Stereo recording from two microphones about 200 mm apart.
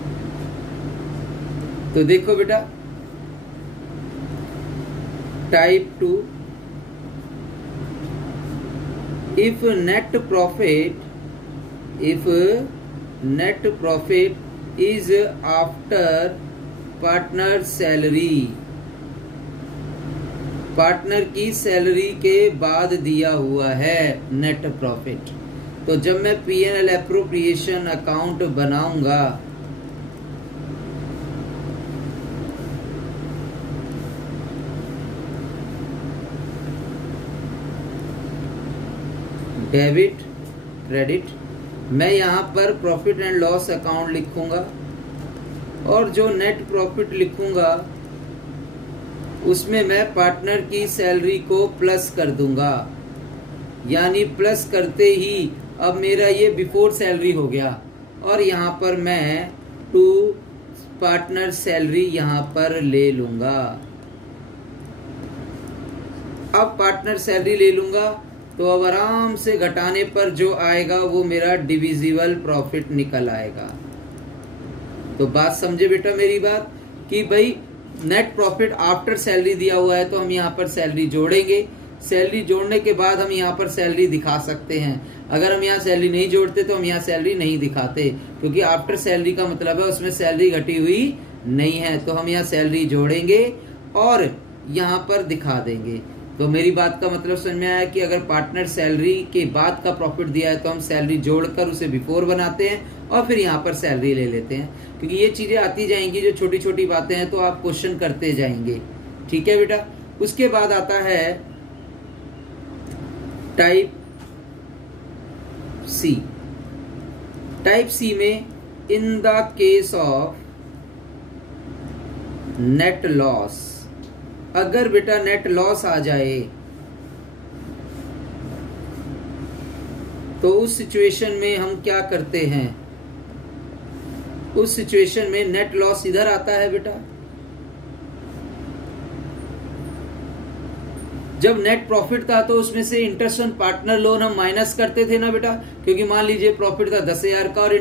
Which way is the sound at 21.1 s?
50° right (ahead or behind).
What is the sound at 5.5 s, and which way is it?
Speech, 50° right (ahead or behind).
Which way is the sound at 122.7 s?
45° right (ahead or behind).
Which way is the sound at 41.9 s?
50° right (ahead or behind).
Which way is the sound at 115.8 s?
50° right (ahead or behind).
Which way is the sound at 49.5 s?
50° right (ahead or behind).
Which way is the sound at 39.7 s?
50° right (ahead or behind).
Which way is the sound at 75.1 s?
50° right (ahead or behind).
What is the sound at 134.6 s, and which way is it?
Speech, 50° right (ahead or behind).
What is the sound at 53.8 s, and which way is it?
Speech, 50° right (ahead or behind).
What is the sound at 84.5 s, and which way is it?
Speech, 45° right (ahead or behind).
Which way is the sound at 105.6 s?
45° right (ahead or behind).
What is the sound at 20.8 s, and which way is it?
Speech, 50° right (ahead or behind).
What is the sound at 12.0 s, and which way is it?
Speech, 50° right (ahead or behind).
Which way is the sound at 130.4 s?
50° right (ahead or behind).